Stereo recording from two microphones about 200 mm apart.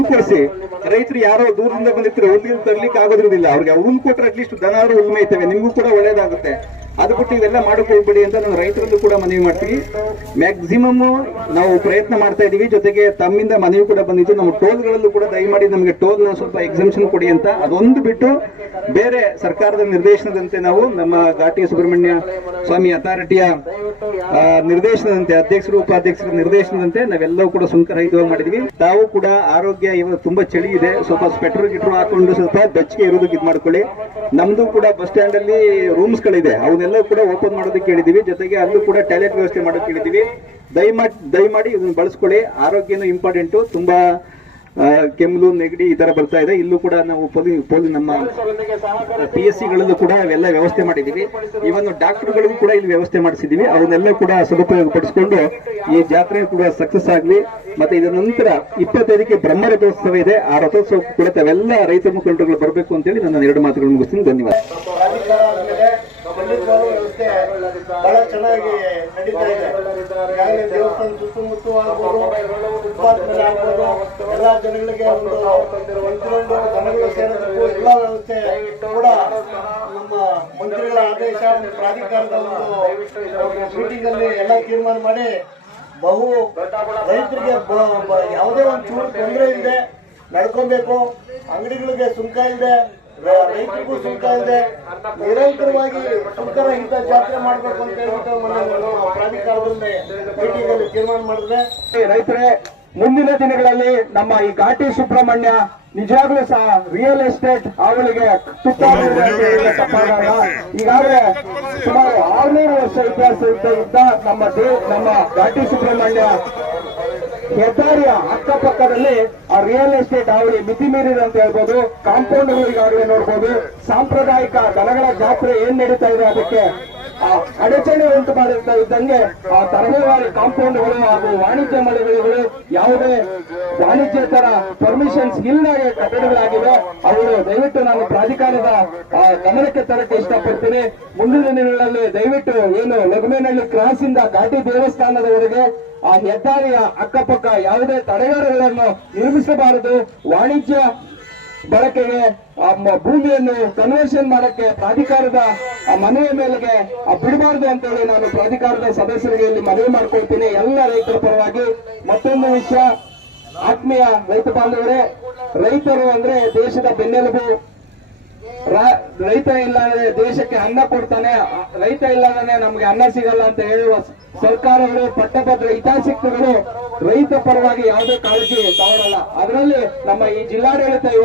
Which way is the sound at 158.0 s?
55° right (ahead or behind).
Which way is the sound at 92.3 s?
35° right (ahead or behind).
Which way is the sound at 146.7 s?
55° right (ahead or behind).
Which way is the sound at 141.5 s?
50° right (ahead or behind).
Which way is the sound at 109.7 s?
50° right (ahead or behind).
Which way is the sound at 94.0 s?
15° right (ahead or behind).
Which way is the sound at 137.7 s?
55° right (ahead or behind).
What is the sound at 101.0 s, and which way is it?
A man's voice, 40° right (ahead or behind).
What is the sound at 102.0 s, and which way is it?
Speech, 60° right (ahead or behind).